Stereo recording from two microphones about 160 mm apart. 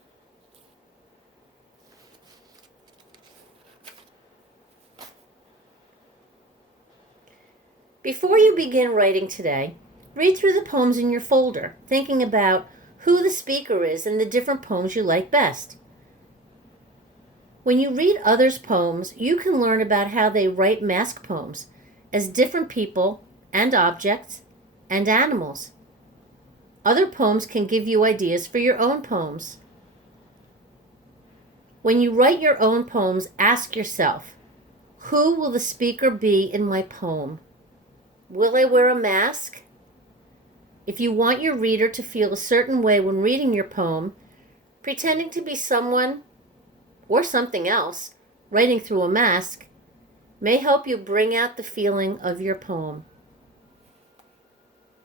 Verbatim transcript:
Before you begin writing today, read through the poems in your folder, thinking about who the speaker is and the different poems you like best. When you read others' poems, you can learn about how they write mask poems as different people and objects and animals. Other poems can give you ideas for your own poems. When you write your own poems, ask yourself, who will the speaker be in my poem? Will I wear a mask? If you want your reader to feel a certain way when reading your poem, pretending to be someone or something else writing through a mask may help you bring out the feeling of your poem.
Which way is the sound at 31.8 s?
55° right (ahead or behind).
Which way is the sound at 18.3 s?
55° right (ahead or behind).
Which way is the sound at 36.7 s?
55° right (ahead or behind).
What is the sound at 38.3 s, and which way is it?
Speech, 55° right (ahead or behind).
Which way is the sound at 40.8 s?
55° right (ahead or behind).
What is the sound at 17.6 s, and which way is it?
Speech, 55° right (ahead or behind).